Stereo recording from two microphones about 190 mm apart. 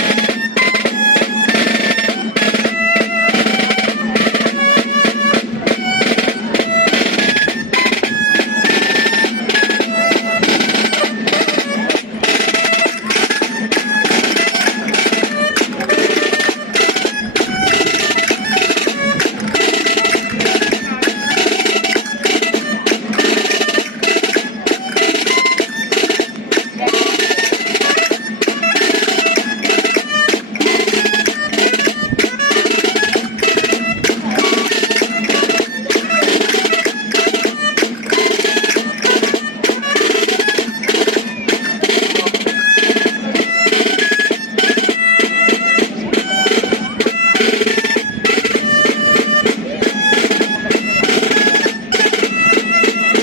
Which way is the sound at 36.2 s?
25° left (ahead or behind).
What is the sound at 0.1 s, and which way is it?
Music, 50° left (ahead or behind).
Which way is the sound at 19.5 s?
30° left (ahead or behind).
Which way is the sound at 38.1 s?
25° left (ahead or behind).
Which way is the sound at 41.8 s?
30° left (ahead or behind).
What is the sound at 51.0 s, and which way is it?
Music, 35° left (ahead or behind).